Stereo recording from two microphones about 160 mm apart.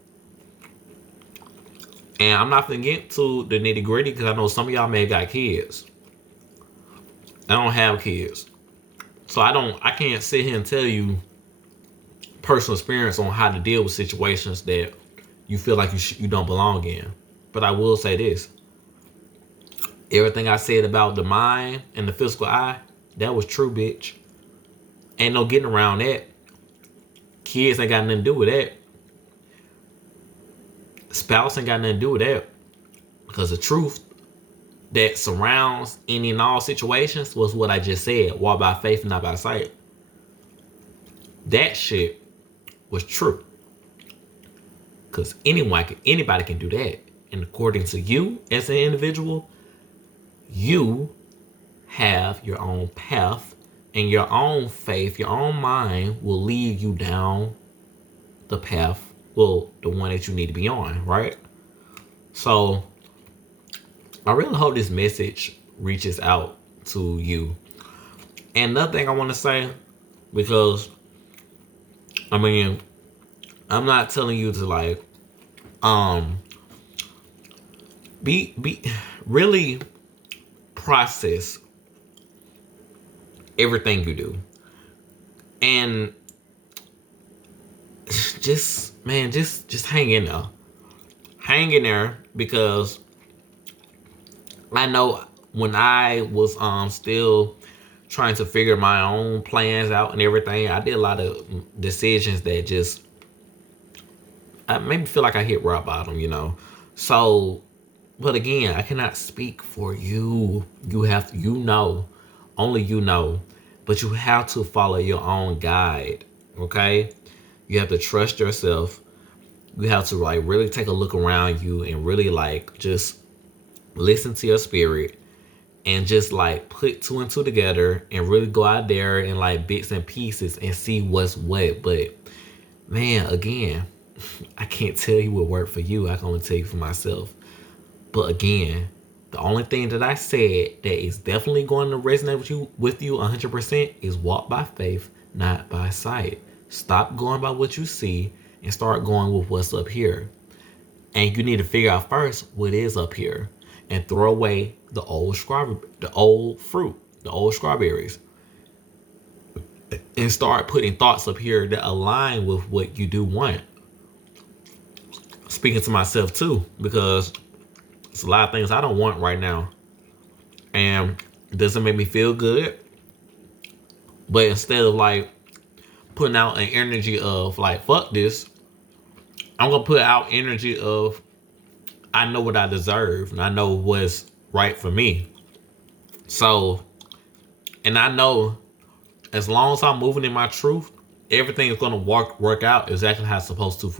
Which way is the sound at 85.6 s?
10° left (ahead or behind).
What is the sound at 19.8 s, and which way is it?
Speech, 15° left (ahead or behind).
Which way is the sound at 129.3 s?
15° left (ahead or behind).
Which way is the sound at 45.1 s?
15° left (ahead or behind).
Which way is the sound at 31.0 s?
15° left (ahead or behind).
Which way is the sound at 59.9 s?
15° left (ahead or behind).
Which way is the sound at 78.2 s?
10° left (ahead or behind).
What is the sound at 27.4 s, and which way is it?
Speech, 15° left (ahead or behind).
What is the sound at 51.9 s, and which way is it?
Speech, 15° left (ahead or behind).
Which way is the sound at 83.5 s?
10° left (ahead or behind).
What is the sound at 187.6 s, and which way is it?
Speech, 15° left (ahead or behind).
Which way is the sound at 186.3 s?
10° left (ahead or behind).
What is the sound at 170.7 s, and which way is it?
Speech, 10° left (ahead or behind).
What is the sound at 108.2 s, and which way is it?
Speech, 15° left (ahead or behind).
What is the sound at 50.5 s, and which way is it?
Speech, 15° left (ahead or behind).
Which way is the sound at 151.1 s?
10° left (ahead or behind).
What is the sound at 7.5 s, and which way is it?
Speech, 15° left (ahead or behind).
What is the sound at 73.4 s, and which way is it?
Speech, 10° left (ahead or behind).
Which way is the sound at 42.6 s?
15° left (ahead or behind).